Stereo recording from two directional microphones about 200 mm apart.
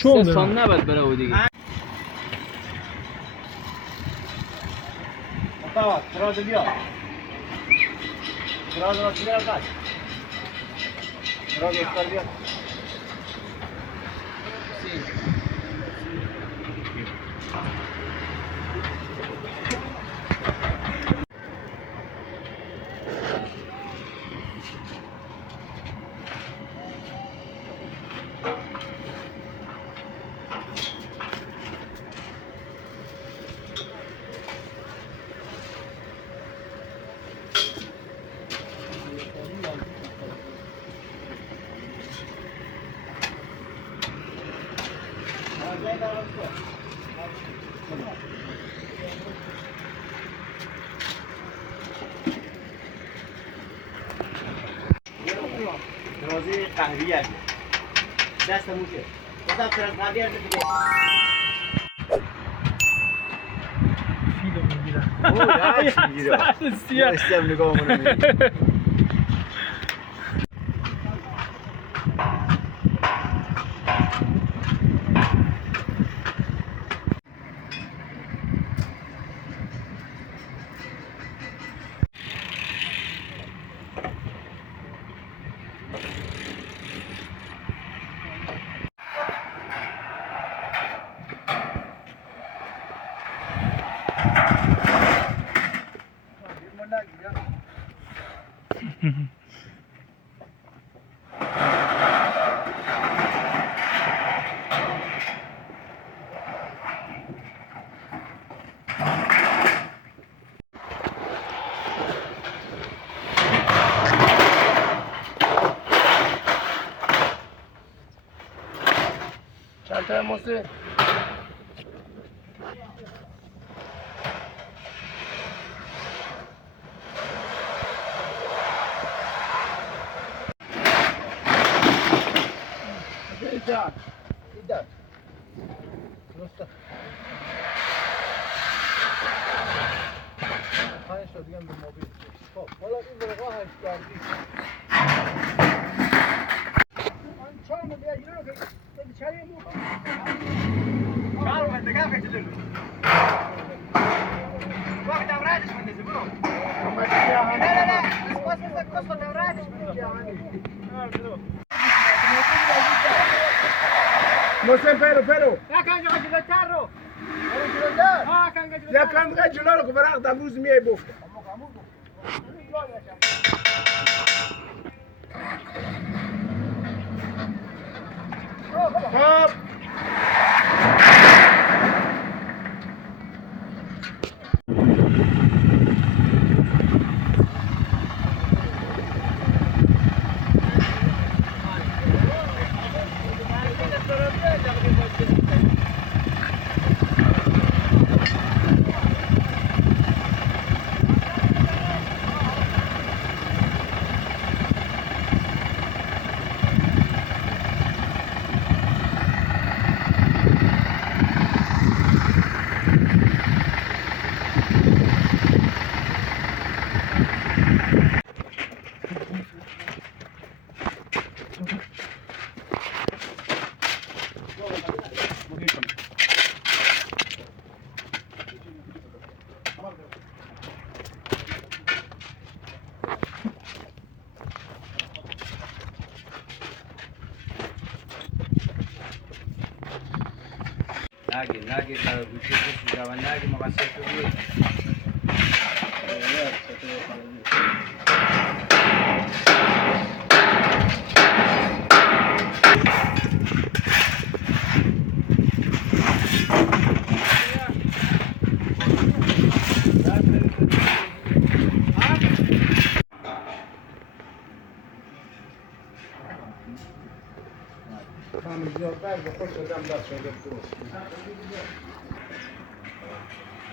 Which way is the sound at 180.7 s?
25° left (ahead or behind).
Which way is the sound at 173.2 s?
45° left (ahead or behind).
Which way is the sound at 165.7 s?
35° left (ahead or behind).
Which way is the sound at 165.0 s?
55° left (ahead or behind).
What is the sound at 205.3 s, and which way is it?
Vehicle, 35° left (ahead or behind).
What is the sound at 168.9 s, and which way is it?
A man's voice, 60° left (ahead or behind).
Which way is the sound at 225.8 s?
35° left (ahead or behind).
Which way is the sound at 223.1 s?
20° left (ahead or behind).